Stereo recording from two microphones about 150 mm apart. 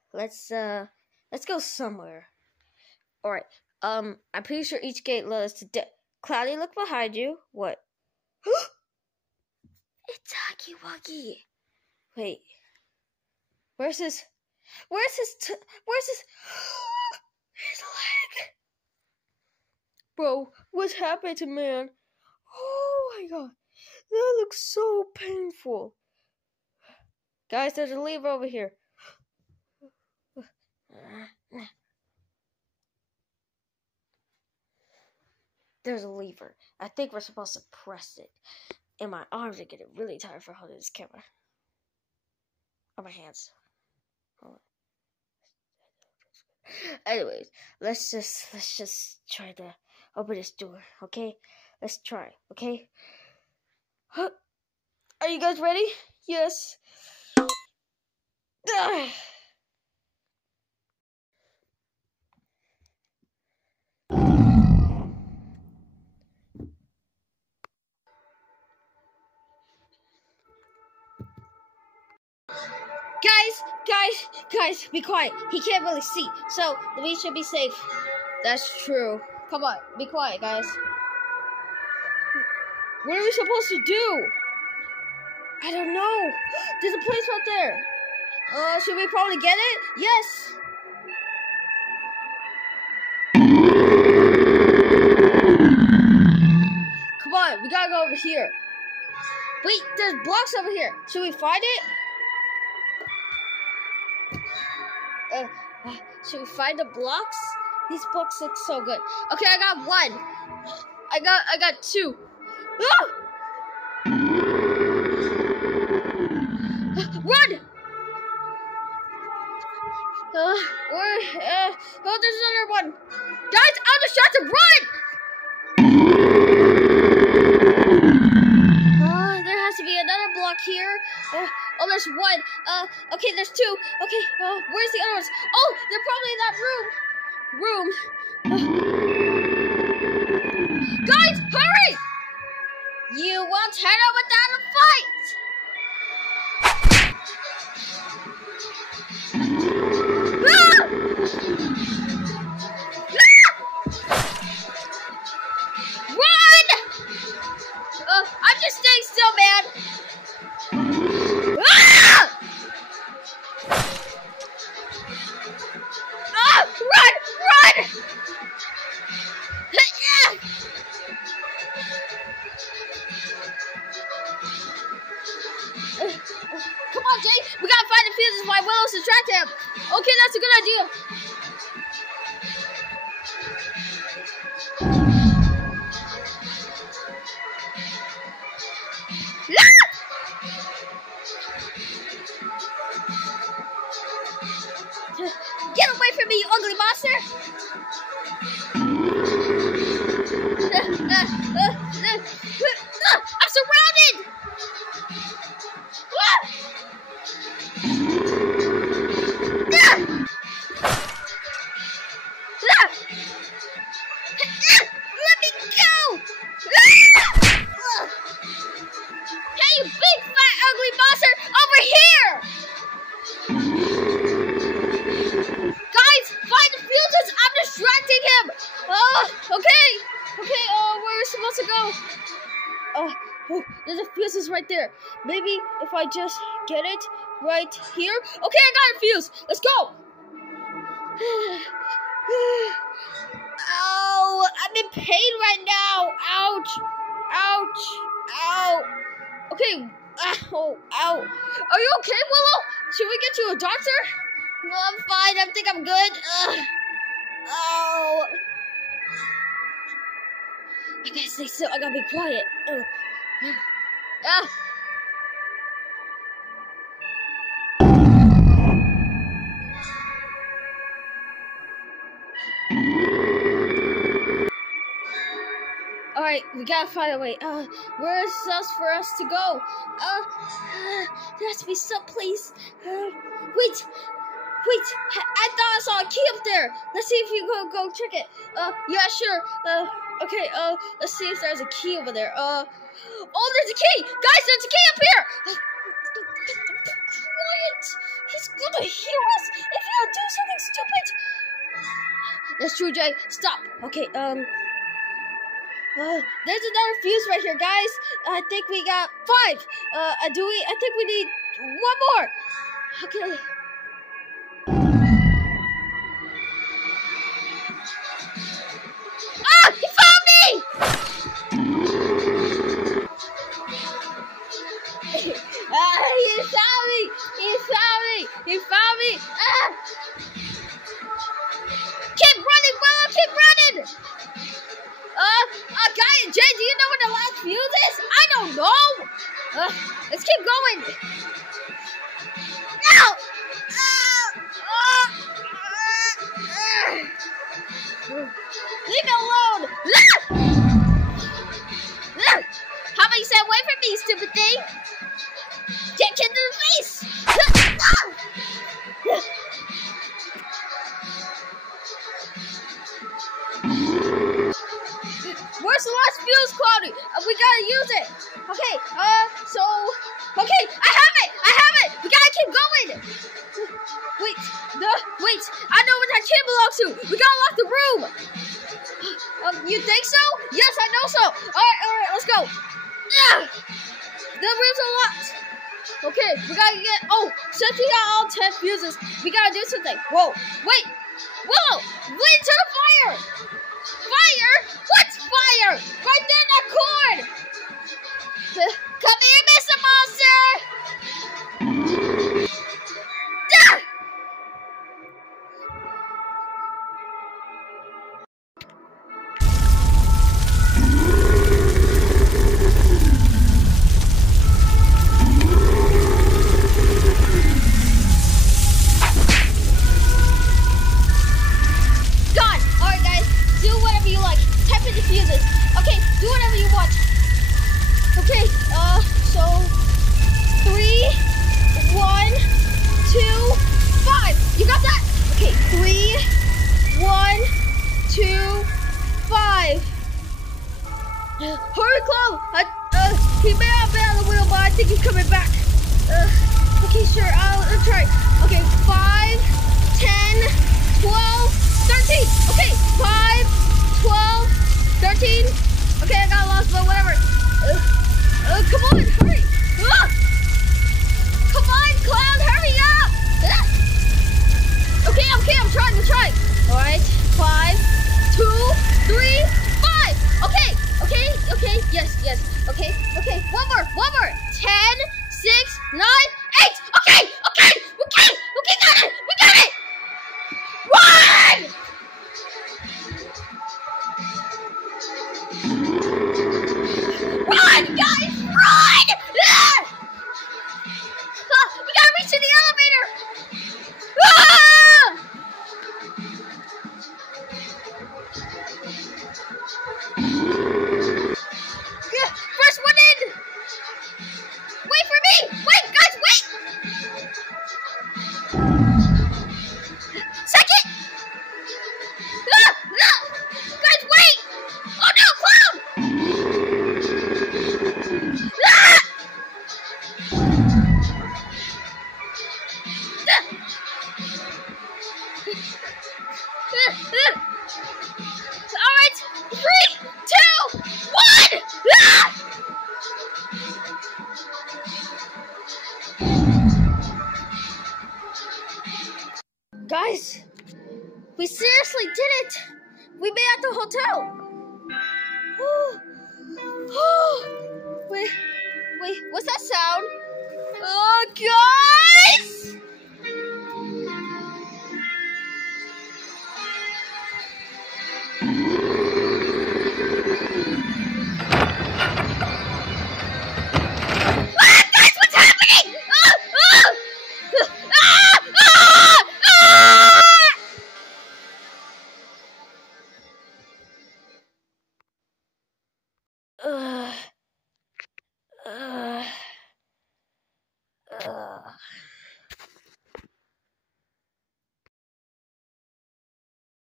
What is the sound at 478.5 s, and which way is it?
Music, 5° right (ahead or behind).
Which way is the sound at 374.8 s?
5° left (ahead or behind).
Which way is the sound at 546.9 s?
5° left (ahead or behind).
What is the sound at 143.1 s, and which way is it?
A woman's voice, 5° right (ahead or behind).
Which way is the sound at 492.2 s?
15° left (ahead or behind).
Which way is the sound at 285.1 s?
10° right (ahead or behind).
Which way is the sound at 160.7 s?
Centre (ahead or behind).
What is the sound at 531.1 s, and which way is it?
Wail, centre (ahead or behind).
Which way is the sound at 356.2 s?
Centre (ahead or behind).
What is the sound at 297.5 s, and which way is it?
Music, 20° left (ahead or behind).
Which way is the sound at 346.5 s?
5° right (ahead or behind).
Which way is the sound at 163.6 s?
Centre (ahead or behind).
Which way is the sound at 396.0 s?
20° right (ahead or behind).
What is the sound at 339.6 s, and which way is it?
A child's voice, 10° right (ahead or behind).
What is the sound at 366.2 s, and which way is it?
A woman's voice, 10° left (ahead or behind).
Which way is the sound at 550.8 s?
25° left (ahead or behind).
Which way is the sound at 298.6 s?
15° left (ahead or behind).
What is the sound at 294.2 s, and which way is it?
A woman's voice, 5° right (ahead or behind).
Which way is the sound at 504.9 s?
Centre (ahead or behind).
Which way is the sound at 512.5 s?
10° left (ahead or behind).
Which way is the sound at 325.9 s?
25° right (ahead or behind).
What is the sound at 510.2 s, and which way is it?
Music, 20° left (ahead or behind).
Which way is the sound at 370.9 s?
5° left (ahead or behind).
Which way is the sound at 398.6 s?
5° right (ahead or behind).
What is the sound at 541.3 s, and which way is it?
A woman's voice, 20° left (ahead or behind).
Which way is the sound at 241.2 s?
55° left (ahead or behind).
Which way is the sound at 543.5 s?
10° left (ahead or behind).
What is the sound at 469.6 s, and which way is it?
Water, centre (ahead or behind).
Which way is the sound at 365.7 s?
20° left (ahead or behind).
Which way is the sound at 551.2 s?
5° left (ahead or behind).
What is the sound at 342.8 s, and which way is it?
Music, 10° right (ahead or behind).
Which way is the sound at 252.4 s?
Centre (ahead or behind).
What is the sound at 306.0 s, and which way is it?
A child's voice, 10° left (ahead or behind).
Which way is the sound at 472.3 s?
Centre (ahead or behind).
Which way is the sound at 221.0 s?
5° left (ahead or behind).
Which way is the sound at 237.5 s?
40° left (ahead or behind).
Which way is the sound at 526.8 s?
5° right (ahead or behind).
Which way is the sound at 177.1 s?
20° right (ahead or behind).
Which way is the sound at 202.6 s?
20° left (ahead or behind).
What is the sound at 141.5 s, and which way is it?
Music, 10° left (ahead or behind).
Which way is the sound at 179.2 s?
20° left (ahead or behind).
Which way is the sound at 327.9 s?
Centre (ahead or behind).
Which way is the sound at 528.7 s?
5° right (ahead or behind).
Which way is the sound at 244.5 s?
5° left (ahead or behind).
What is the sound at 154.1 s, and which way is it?
Music, centre (ahead or behind).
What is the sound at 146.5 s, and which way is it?
Whack, centre (ahead or behind).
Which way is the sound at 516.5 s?
Centre (ahead or behind).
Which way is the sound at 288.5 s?
15° left (ahead or behind).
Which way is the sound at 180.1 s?
5° left (ahead or behind).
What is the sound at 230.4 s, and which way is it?
Music, 5° left (ahead or behind).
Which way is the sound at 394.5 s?
20° left (ahead or behind).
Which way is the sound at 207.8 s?
Centre (ahead or behind).